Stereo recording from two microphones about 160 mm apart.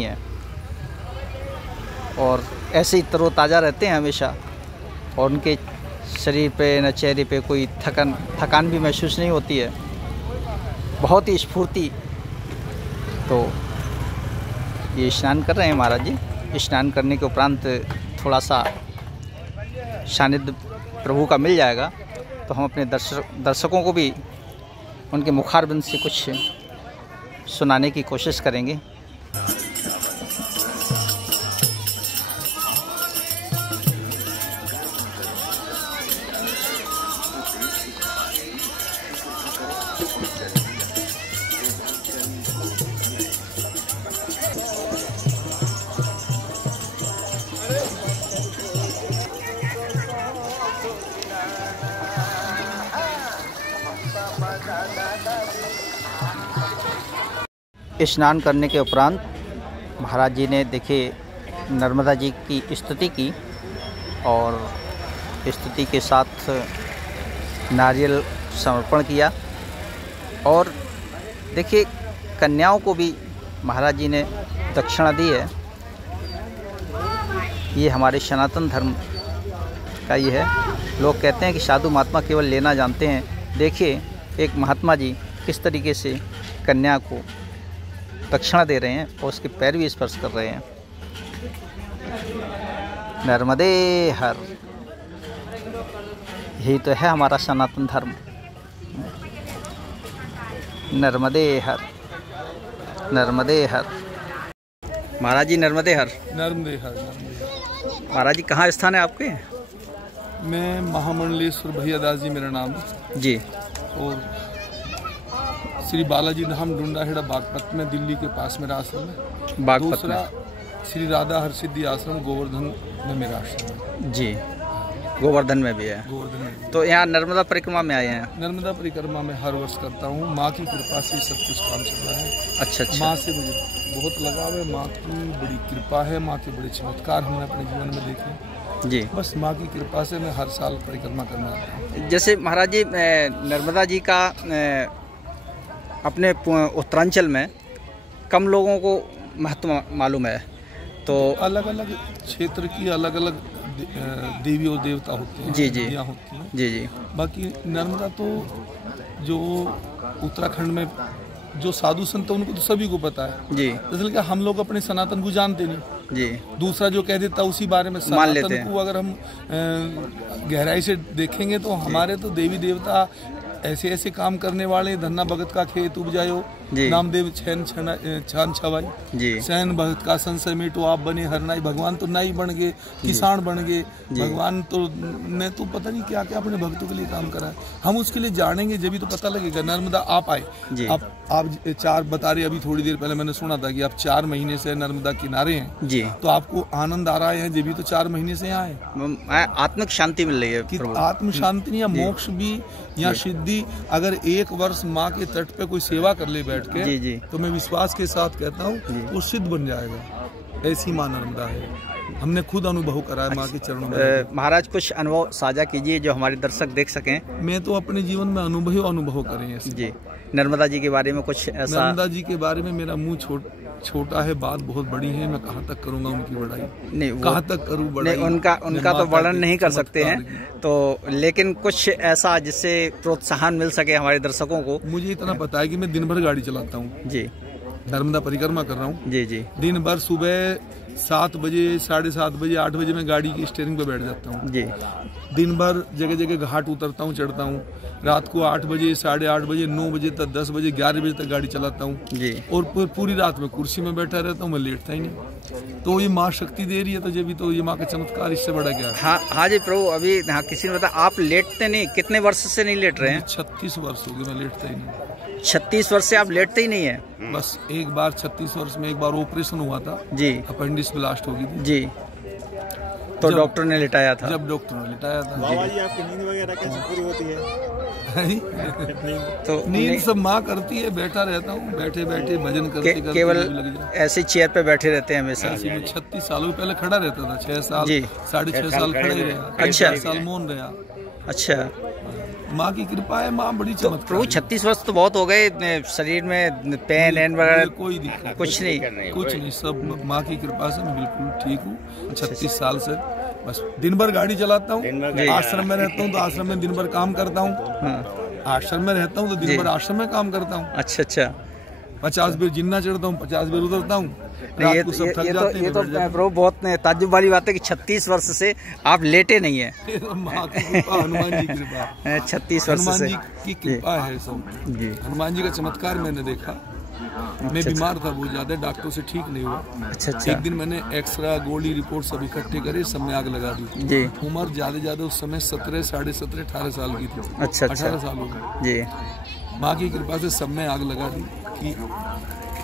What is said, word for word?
हैं और ऐसे ही तरोताज़ा रहते हैं हमेशा, और उनके शरीर पे न चेहरे पे कोई थकन थकान भी महसूस नहीं होती है, बहुत ही स्फूर्ति। तो ये स्नान कर रहे हैं महाराज जी। स्नान करने के उपरांत थोड़ा सा सानिध्य प्रभु का मिल जाएगा तो हम अपने दर्शक दर्शकों को भी उनके मुखारबिंद से कुछ सुनाने की कोशिश करेंगे। स्नान करने के उपरांत महाराज जी ने देखिए नर्मदा जी की स्तुति की, और स्तुति के साथ नारियल समर्पण किया, और देखिए कन्याओं को भी महाराज जी ने दक्षिणा दी है। ये हमारे सनातन धर्म का ये है। लोग कहते हैं कि साधु महात्मा केवल लेना जानते हैं। देखिए एक महात्मा जी किस तरीके से कन्या को दक्षिणा दे रहे हैं और उसके पैर भी स्पर्श कर रहे हैं। नर्मदे हर, यही तो है हमारा सनातन धर्म। नर्मदे हर, नर्मदे हर। महाराज जी नर्मदे हर, नर्मदे हर। महाराज जी कहाँ स्थान है आपके? मैं महामंडलेश्वर भैया दास जी मेरा नाम जी, और श्री बालाजी धाम डुंडाहेड़ा बागपत में, दिल्ली के पास मेरा आश्रम है। बागपत दूसरा में श्री राधा हरसिद्धि आश्रम गोवर्धन में मेरा आश्रम है जी। गोवर्धन में भी है। गोवर्धन में भी। तो यहाँ नर्मदा परिक्रमा में आए हैं? नर्मदा परिक्रमा में हर वर्ष करता हूँ। माँ की कृपा से सब कुछ काम चल रहा है। अच्छा अच्छा। माँ से मुझे बहुत लगाव है, माँ की बड़ी कृपा है, माँ के बड़े चमत्कार हमने अपने जीवन में देखे जी। बस माँ की कृपा से मैं हर साल परिक्रमा करना आता हूँ। जैसे महाराज जी नर्मदा जी का अपने उत्तरांचल में कम लोगों को महत्व मालूम है, तो अलग अलग क्षेत्र की अलग अलग देवी और देवता होते हैं जी जी होती हैं जी जी। बाकी नर्मदा तो जो उत्तराखंड में जो साधु संत है उनको तो सभी को पता है जी। इसलिए क्या हम लोग अपने सनातन को जानते नहीं जी, दूसरा जो कह देता उसी बारे में सनातन को अगर हम गहराई से देखेंगे तो हमारे तो देवी देवता ऐसे ऐसे काम करने वाले, धन्ना भगत का खेत उपजायो, नामदेव छैन छान छवाई जी, सैन भगत का संशय मिटो आप बने हर नाई। भगवान तो नाई बन गए, किसान बन गए, भगवान तो ने तो पता नहीं क्या क्या अपने भक्तों के लिए काम करा है। हम उसके लिए जानेंगे जब भी तो पता लगेगा। नर्मदा आप आए, आप आप चार बता रहे, अभी थोड़ी देर पहले मैंने सुना था कि आप चार महीने से नर्मदा किनारे हैं जी, तो आपको आनंद आ रहा है जब भी तो चार महीने से यहाँ आए, आत्मिक शांति मिल रही है। आत्म शांति नहीं, या मोक्ष भी या सिद्धि। अगर एक वर्ष माँ के तट पे कोई सेवा कर ले बैठ के जी, जी। तो मैं विश्वास के साथ कहता हूँ वो सिद्ध बन जाएगा। ऐसी माँ नर्मदा है, हमने खुद अनुभव करा है माँ के चरणों में। महाराज कुछ अनुभव साझा कीजिए जो हमारे दर्शक देख सकें। मैं तो अपने जीवन में अनुभव अनुभव करें जी। नर्मदा जी के बारे में कुछ ऐसा? नर्मदा जी के बारे में मेरा मुंह छोट छोटा है, बात बहुत बड़ी है, मैं कहाँ तक करूँगा उनकी बड़ाई, नहीं कहाँ तक करूँ बड़ाई, नहीं उनका उनका तो वर्णन नहीं कर सकते हैं तो, लेकिन कुछ ऐसा जिससे प्रोत्साहन मिल सके हमारे दर्शकों को। मुझे इतना पता है कि मैं दिन भर गाड़ी चलाता हूँ जी, नर्मदा परिक्रमा कर रहा हूँ जी जी। दिन भर सुबह सात बजे, साढ़े सात बजे, आठ बजे मैं गाड़ी की स्टीयरिंग पे बैठ जाता हूँ जी। दिन भर जगह जगह घाट उतरता हूँ, चढ़ता हूँ। रात को आठ बजे, साढ़े आठ बजे, नौ बजे तक, दस बजे, ग्यारह बजे तक गाड़ी चलाता हूँ जी। और पूरी रात में कुर्सी में बैठा रहता हूँ, मैं लेटता ही नहीं। तो ये माँ शक्ति दे रही है, तो जब भी तो ये माँ का चमत्कार, इससे बड़ा क्या है। हाँ हाँ जी प्रभु, अभी हाँ किसी ने बताया आप लेटते नहीं, कितने वर्ष से नहीं लेट रहे हैं? छत्तीस वर्ष हो गए मैं लेटता ही नहीं। छत्तीस वर्ष से आप लेटते ही नहीं है? बस एक बार छत्तीस वर्ष में एक बार ऑपरेशन हुआ था जी, अपेंडिक्स ब्लास्ट हो गई थी जी, तो डॉक्टर ने लिटाया था। जब डॉक्टर ने लिटाया था बाबा जी, आपकी नींद वगैरह कैसे पूरी होती है? तो नींद सब माँ करती है, बैठा रहता हूँ, बैठे बैठे भजन करते के, करते केवल ऐसे चेयर पे बैठे रहते हैं हमेशा? छत्तीस सालों पहले खड़ा रहता था, छह साल साढ़े छह साल खड़े रहा, अच्छा साल मौन रहा। अच्छा, माँ की कृपा है, माँ बड़ी चमत्कार। प्रभु छत्तीस वर्ष तो बहुत हो गए, शरीर में पेन एन वगैरह कोई दिक्कत कुछ नहीं, कुछ नहीं, सब माँ की कृपा से मैं बिल्कुल ठीक हूँ। छत्तीस साल से बस दिन भर गाड़ी चलाता हूँ, आश्रम में रहता हूँ तो आश्रम में दिन भर काम करता हूँ, आश्रम में रहता हूँ तो दिन भर आश्रम में काम करता हूँ। अच्छा अच्छा, पचास बेर जिन्ना चढ़ता हूँ, पचास बेर उतरता हूँ। ये, ये, सब ये, ये तो, ये तो प्रभु बहुत ताज्जुब वाली बात है कि छत्तीस वर्ष से आप लेटे नहीं है। हनुमान जी की कृपा, छत्तीस वर्ष से की कृपा है सब जी। हनुमान जी का चमत्कार मैंने देखा। मैं बीमार था बहुत ज्यादा, डॉक्टर से ठीक नहीं हुआ। अच्छा अच्छा। एक दिन मैंने एक्सरा गोली रिपोर्ट सब इकट्ठे करे, सब में आग लगा दी जी। उम्र ज्यादा ज्यादा उस समय सत्रह साढ़े सत्रह अठारह साल की थी। अच्छा, अठारह साल हो गए जी। माँ की कृपा से सब में आग लगा दी कि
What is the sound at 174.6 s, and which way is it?
A man's voice, 5° right (ahead or behind).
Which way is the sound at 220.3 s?
5° right (ahead or behind).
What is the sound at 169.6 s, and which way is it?
Speech, 30° left (ahead or behind).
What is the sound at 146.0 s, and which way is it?
A man's voice, 10° left (ahead or behind).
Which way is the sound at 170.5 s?
5° right (ahead or behind).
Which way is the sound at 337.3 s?
20° left (ahead or behind).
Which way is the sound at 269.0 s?
40° left (ahead or behind).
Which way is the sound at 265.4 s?
5° right (ahead or behind).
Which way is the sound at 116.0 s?
Centre (ahead or behind).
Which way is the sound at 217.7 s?
15° left (ahead or behind).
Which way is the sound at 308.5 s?
15° left (ahead or behind).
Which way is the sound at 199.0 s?
5° left (ahead or behind).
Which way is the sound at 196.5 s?
15° left (ahead or behind).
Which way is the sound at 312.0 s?
10° left (ahead or behind).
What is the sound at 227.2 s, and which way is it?
Speech, 10° left (ahead or behind).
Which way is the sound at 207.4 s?
15° left (ahead or behind).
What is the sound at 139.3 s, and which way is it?
A man's voice, 15° left (ahead or behind).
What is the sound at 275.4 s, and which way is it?
Speech, 50° right (ahead or behind).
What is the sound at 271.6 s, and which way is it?
Speech, 5° right (ahead or behind).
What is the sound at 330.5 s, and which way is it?
Speech, centre (ahead or behind).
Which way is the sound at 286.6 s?
5° left (ahead or behind).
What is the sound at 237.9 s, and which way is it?
A man's voice, 10° left (ahead or behind).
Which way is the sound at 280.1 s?
10° left (ahead or behind).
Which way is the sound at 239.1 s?
10° right (ahead or behind).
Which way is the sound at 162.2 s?
30° left (ahead or behind).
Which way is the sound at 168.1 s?
5° left (ahead or behind).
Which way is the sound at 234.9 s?
10° left (ahead or behind).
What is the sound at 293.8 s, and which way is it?
Speech, centre (ahead or behind).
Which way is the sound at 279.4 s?
5° right (ahead or behind).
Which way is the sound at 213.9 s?
10° right (ahead or behind).